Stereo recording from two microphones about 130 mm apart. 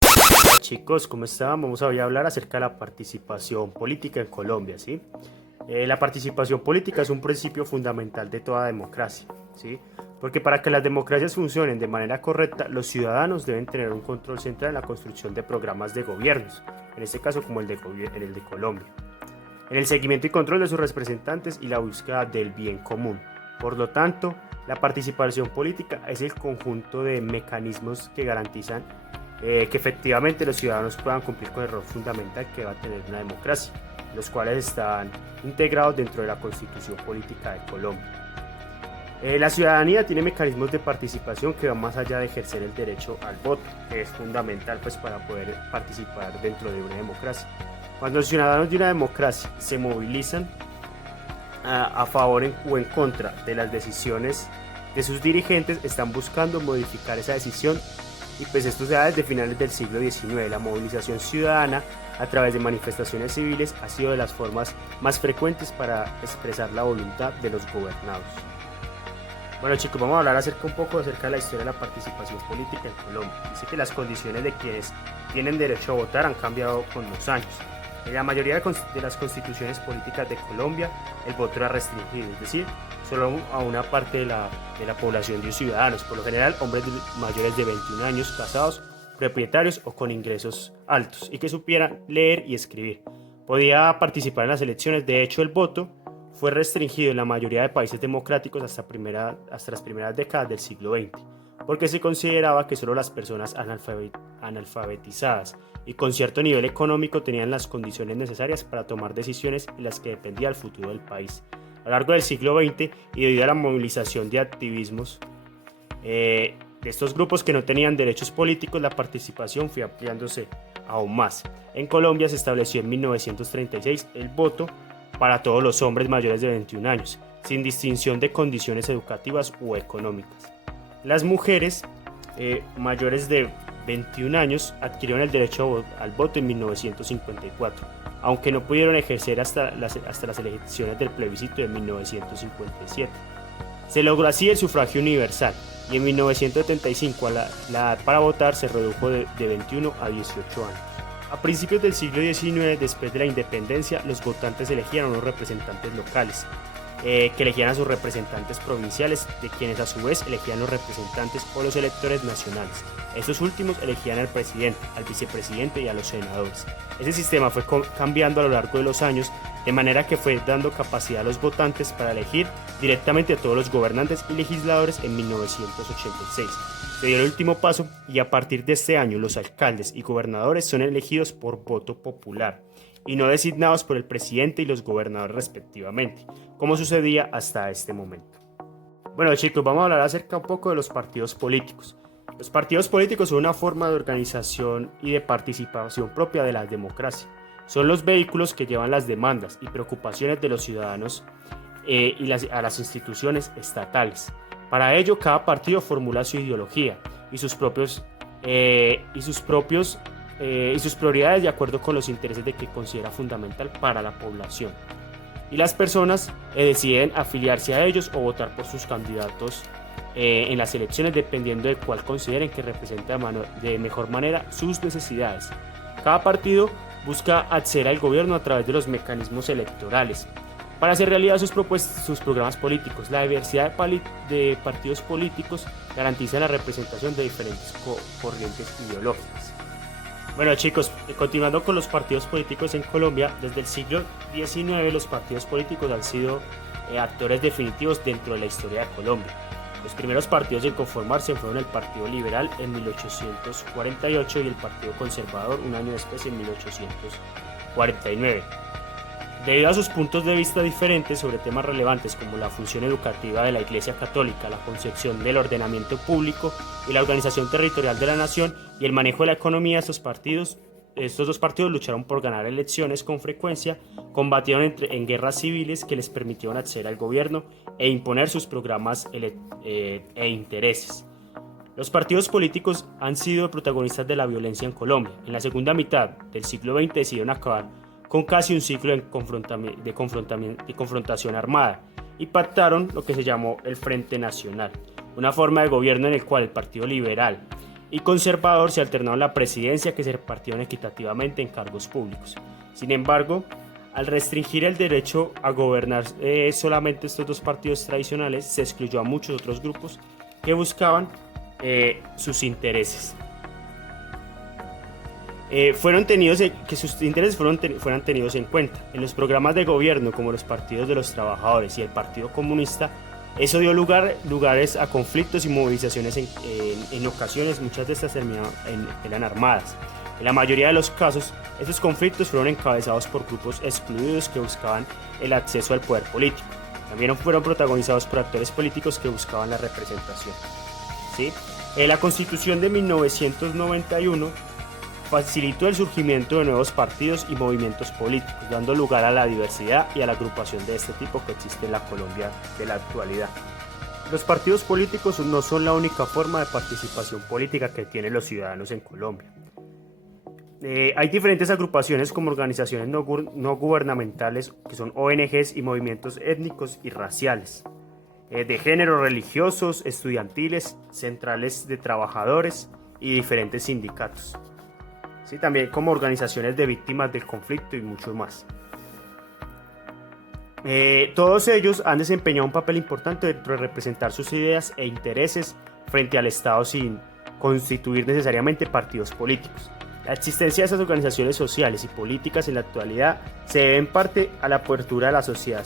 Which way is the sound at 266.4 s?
60° right (ahead or behind).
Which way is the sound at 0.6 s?
35° right (ahead or behind).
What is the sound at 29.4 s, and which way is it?
Speech, 30° right (ahead or behind).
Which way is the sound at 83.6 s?
30° right (ahead or behind).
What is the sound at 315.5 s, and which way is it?
Speech, 60° right (ahead or behind).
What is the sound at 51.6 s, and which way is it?
Speech, 25° right (ahead or behind).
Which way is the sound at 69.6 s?
40° right (ahead or behind).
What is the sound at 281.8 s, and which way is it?
Speech, 55° right (ahead or behind).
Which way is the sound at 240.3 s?
55° right (ahead or behind).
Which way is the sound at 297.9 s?
55° right (ahead or behind).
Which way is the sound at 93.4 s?
45° right (ahead or behind).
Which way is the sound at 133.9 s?
65° right (ahead or behind).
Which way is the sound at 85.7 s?
40° right (ahead or behind).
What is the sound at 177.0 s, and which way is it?
Speech, 65° right (ahead or behind).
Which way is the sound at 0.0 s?
Centre (ahead or behind).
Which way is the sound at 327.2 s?
50° right (ahead or behind).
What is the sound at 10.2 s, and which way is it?
Speech, 25° right (ahead or behind).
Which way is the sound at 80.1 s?
20° right (ahead or behind).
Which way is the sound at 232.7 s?
35° right (ahead or behind).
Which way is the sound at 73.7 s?
25° right (ahead or behind).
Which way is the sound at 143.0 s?
45° right (ahead or behind).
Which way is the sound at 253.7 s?
45° right (ahead or behind).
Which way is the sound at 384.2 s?
45° right (ahead or behind).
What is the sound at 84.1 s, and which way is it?
Speech, 55° right (ahead or behind).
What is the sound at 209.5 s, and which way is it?
Speech, 45° right (ahead or behind).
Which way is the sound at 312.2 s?
65° right (ahead or behind).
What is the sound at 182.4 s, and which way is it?
Speech, 60° right (ahead or behind).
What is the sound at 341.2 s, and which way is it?
Speech, 45° right (ahead or behind).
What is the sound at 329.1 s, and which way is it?
Speech, 60° right (ahead or behind).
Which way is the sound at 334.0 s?
60° right (ahead or behind).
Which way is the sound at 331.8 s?
80° right.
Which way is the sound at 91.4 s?
55° right (ahead or behind).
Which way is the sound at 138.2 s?
50° right (ahead or behind).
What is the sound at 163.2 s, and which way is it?
Speech, 70° right (ahead or behind).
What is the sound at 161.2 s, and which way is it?
Speech, 65° right (ahead or behind).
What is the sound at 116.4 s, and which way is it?
Speech, 50° right (ahead or behind).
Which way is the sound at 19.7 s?
25° right (ahead or behind).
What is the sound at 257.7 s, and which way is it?
Speech, 55° right (ahead or behind).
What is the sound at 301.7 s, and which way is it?
Speech, 65° right (ahead or behind).